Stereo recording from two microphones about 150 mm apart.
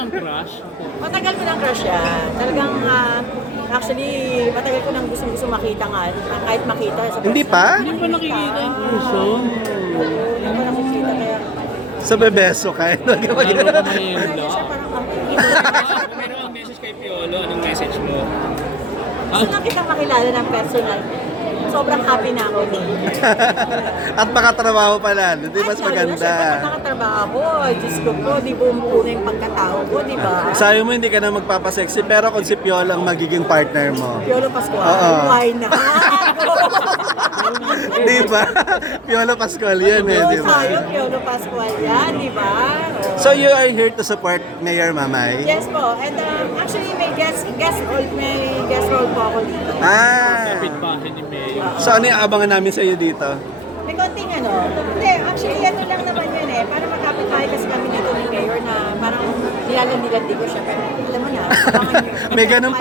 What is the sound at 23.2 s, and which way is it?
Speech, 25° right (ahead or behind).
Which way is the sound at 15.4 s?
30° right (ahead or behind).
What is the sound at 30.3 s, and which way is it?
Speech, 35° right (ahead or behind).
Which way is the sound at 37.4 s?
15° right (ahead or behind).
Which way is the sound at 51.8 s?
30° right (ahead or behind).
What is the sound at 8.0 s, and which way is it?
A woman's voice, 45° left (ahead or behind).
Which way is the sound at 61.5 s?
25° right (ahead or behind).